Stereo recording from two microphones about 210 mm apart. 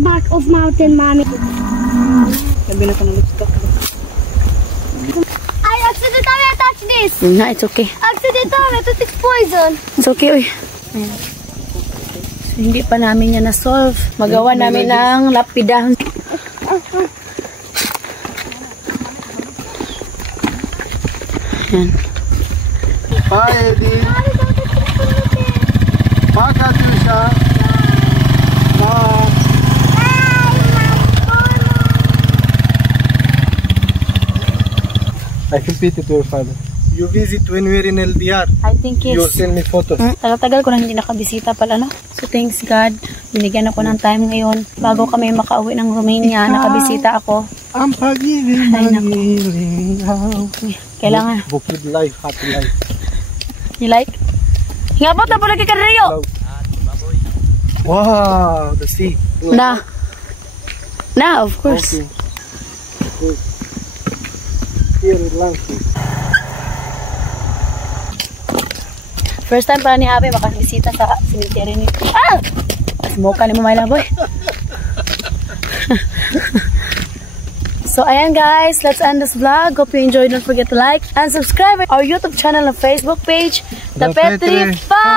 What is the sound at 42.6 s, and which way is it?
Speech, 10° left (ahead or behind).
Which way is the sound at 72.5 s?
35° right (ahead or behind).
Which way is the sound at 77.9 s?
10° left (ahead or behind).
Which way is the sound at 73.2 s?
10° left (ahead or behind).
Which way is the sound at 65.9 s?
10° left (ahead or behind).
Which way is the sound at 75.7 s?
5° left (ahead or behind).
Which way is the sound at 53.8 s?
5° left (ahead or behind).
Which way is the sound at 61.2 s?
5° left (ahead or behind).